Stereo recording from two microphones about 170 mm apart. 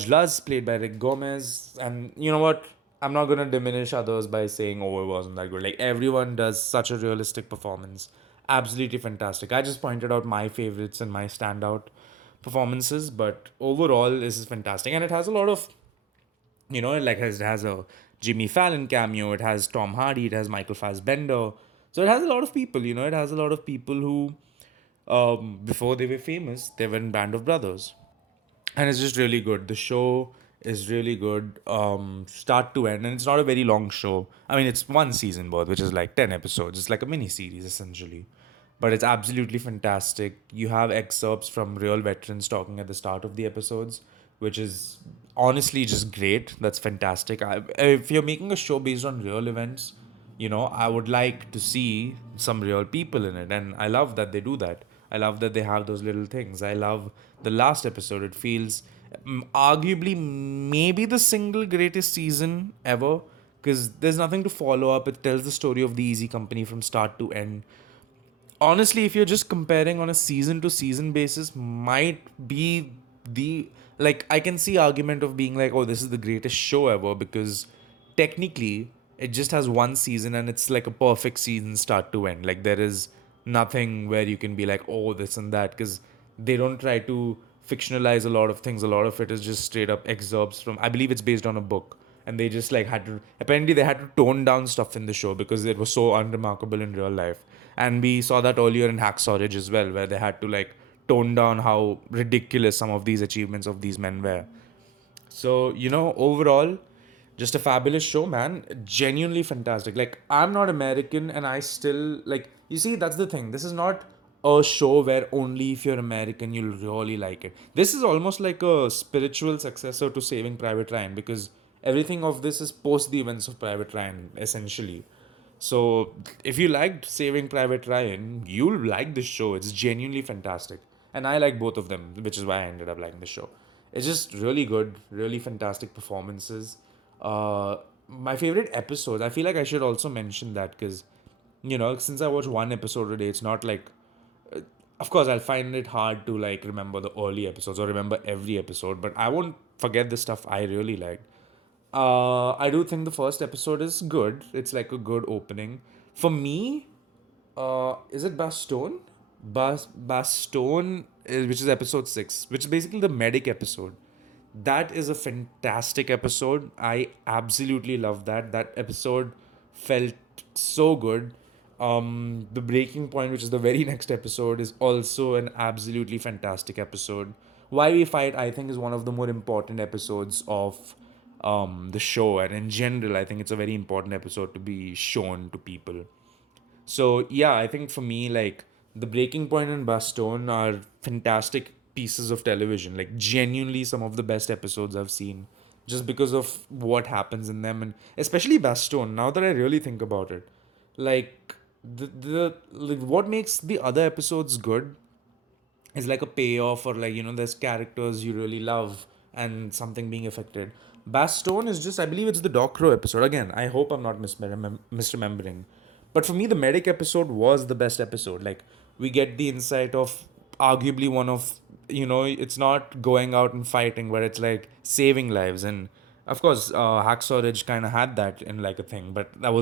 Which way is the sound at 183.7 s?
50° right (ahead or behind).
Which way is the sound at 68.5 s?
90° right.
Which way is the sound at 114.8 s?
30° right (ahead or behind).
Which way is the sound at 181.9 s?
45° right (ahead or behind).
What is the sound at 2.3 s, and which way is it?
A man's voice, 10° right (ahead or behind).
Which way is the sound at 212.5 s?
50° right (ahead or behind).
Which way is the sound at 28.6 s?
45° right (ahead or behind).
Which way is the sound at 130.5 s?
25° right (ahead or behind).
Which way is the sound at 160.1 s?
50° right (ahead or behind).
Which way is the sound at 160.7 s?
35° right (ahead or behind).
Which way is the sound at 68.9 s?
70° right (ahead or behind).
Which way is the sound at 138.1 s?
30° right (ahead or behind).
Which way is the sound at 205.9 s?
40° right (ahead or behind).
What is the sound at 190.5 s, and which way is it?
Speech, 40° right (ahead or behind).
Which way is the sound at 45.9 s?
50° right (ahead or behind).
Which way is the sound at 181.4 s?
40° right (ahead or behind).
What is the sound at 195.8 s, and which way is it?
Speech, 30° right (ahead or behind).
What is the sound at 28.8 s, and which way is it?
Speech, 65° right (ahead or behind).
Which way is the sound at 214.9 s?
55° right (ahead or behind).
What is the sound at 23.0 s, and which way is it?
Speech, 45° right (ahead or behind).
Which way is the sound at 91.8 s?
60° right (ahead or behind).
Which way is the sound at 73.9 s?
55° right (ahead or behind).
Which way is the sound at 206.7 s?
40° right (ahead or behind).